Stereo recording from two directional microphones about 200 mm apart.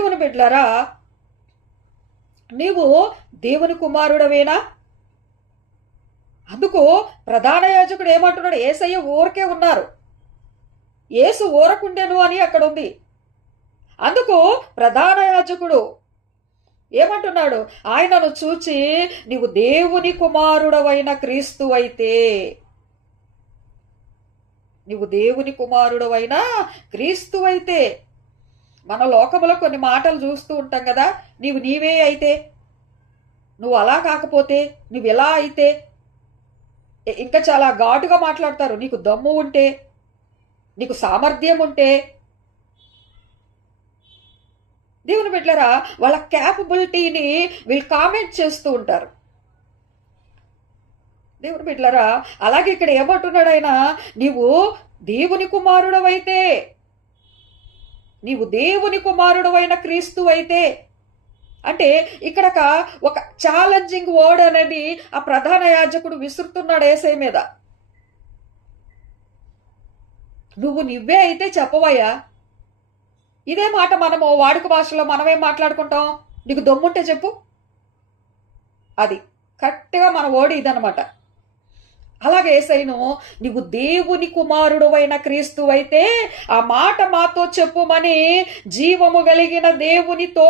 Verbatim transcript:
దేవుని బిడ్డలారా, నీవు దేవుని కుమారుడవేనా? అందుకు ప్రధాన యాజకుడు ఏమంటున్నాడు? యేసయ్య ఊరకే ఉన్నారు, యేసు ఊరకుండెను అని అక్కడ ఉంది. అందుకు ప్రధాన యాజకుడు ఏమంటున్నాడు? ఆయనను చూచి నీవు దేవుని కుమారుడవైన క్రీస్తు అయితే, నీవు దేవుని కుమారుడవైన క్రీస్తు అయితే. మన లోకంలో కొన్ని మాటలు చూస్తూ ఉంటాం కదా, నీవు నీవే అయితే, నువ్వు అలా కాకపోతే, నువ్వు ఎలా అయితే, ఇంకా చాలా ఘాటుగా మాట్లాడతారు. నీకు దమ్ము ఉంటే, నీకు సామర్థ్యం ఉంటే. దేవుని బిడ్డలారా, వాళ్ళ క్యాపబిలిటీని వీళ్ళు కామెంట్ చేస్తూ ఉంటారు. దేవుని బిడ్డలారా, అలాగే ఇక్కడ ఏమంటున్నాడు ఆయన? నీవు దేవుని కుమారుడవైతే, నీవు దేవుని కుమారుడవైన క్రీస్తు అయితే. అంటే ఇక్కడ ఒక ఛాలెంజింగ్ వర్డ్ అనేది ఆ ప్రధాన యాజకుడు విసురుతున్నాడు యేసయ్య మీద. నువ్వు నువ్వే అయితే చెప్పవయ్యా. ఇదే మాట మనము వాడుక భాషలో మనమేం మాట్లాడుకుంటాం? నీకు దమ్ముంటే చెప్పు. అది కరెక్ట్గా మన వర్డ్ ఇదనమాట. అలాగే యేసయ్యను నీవు దేవుని కుమారుడవైన క్రీస్తు అయితే ఆ మాట మాతో చెప్పుమని జీవము కలిగిన దేవునితో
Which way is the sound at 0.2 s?
35° right (ahead or behind).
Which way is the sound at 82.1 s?
35° right (ahead or behind).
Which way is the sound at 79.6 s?
35° right (ahead or behind).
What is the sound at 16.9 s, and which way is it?
Speech, 35° right (ahead or behind).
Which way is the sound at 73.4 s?
35° right (ahead or behind).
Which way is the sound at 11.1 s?
35° right (ahead or behind).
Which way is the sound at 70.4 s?
35° right (ahead or behind).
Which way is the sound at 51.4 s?
35° right (ahead or behind).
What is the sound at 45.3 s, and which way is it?
A woman's voice, 35° right (ahead or behind).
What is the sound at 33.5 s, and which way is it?
A woman's voice, 35° right (ahead or behind).